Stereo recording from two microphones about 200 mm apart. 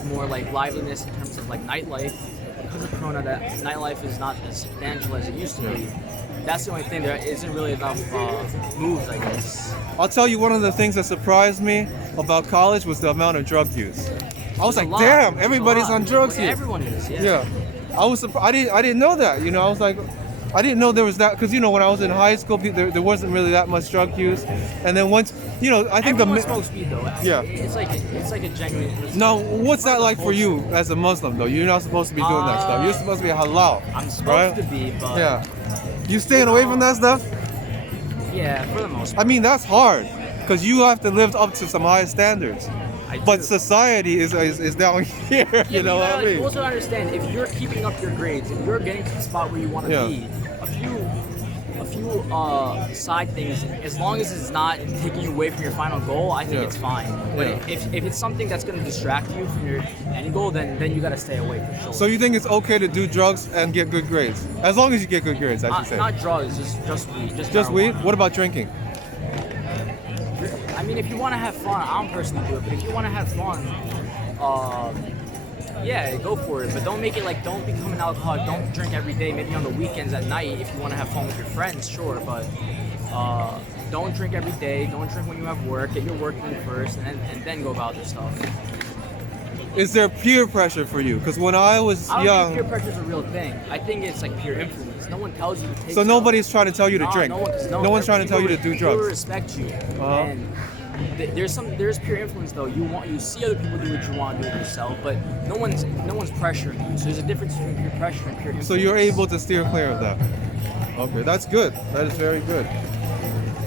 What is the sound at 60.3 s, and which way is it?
Speech, centre (ahead or behind).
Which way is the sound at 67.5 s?
30° right (ahead or behind).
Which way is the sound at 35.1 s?
20° right (ahead or behind).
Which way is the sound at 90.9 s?
30° right (ahead or behind).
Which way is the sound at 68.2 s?
25° right (ahead or behind).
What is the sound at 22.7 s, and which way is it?
Speech, 30° right (ahead or behind).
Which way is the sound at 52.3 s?
Centre (ahead or behind).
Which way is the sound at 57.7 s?
Centre (ahead or behind).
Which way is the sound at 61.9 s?
30° right (ahead or behind).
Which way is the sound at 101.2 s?
Centre (ahead or behind).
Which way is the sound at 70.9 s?
5° right (ahead or behind).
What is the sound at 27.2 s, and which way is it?
Speech, 25° right (ahead or behind).